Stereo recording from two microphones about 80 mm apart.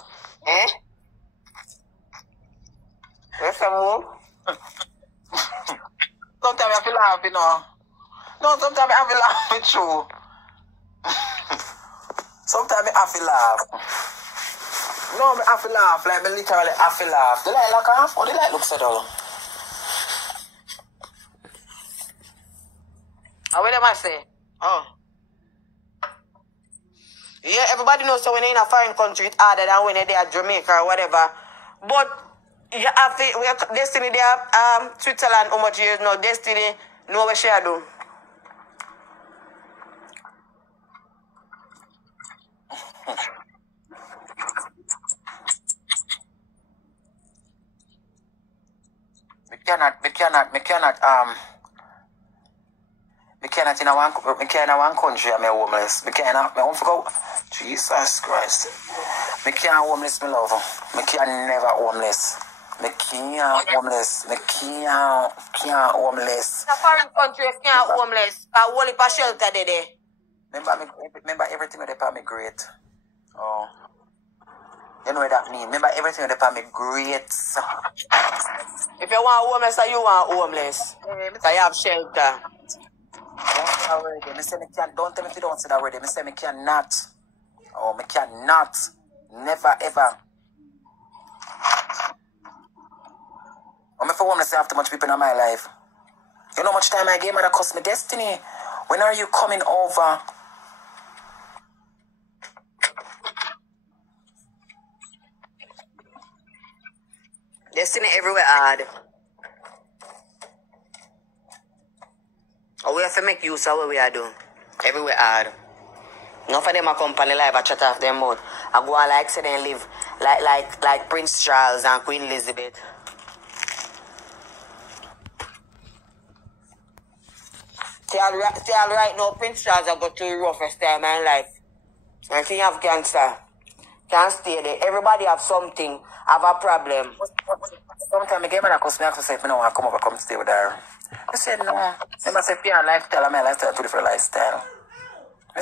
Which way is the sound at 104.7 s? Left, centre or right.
Left.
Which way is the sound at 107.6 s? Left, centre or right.
Left.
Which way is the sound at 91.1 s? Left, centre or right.
Left.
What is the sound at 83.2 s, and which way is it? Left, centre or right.
Speech, left.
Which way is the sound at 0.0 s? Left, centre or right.
Left.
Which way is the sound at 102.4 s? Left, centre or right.
Left.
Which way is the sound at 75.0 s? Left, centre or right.
Left.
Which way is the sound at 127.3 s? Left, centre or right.
Left.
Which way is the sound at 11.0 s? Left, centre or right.
Left.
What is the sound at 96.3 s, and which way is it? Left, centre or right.
Speech, left.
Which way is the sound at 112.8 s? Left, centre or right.
Left.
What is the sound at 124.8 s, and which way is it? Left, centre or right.
Cough, left.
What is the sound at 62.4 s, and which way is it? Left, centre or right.
Speech, left.